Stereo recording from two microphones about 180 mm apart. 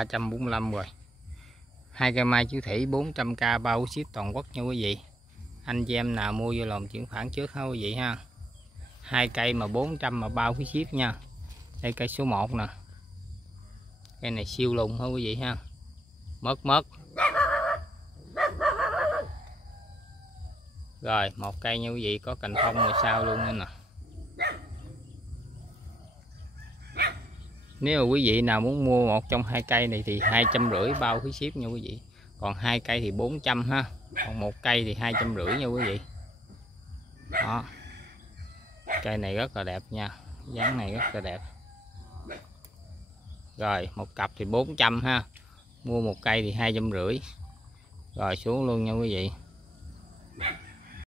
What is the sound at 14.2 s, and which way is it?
Speech, centre (ahead or behind).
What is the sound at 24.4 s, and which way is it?
Dog, 70° right (ahead or behind).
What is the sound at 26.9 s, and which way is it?
Dog, 65° right (ahead or behind).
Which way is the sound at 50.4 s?
30° right (ahead or behind).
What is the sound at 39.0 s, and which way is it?
Speech, centre (ahead or behind).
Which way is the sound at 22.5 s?
30° right (ahead or behind).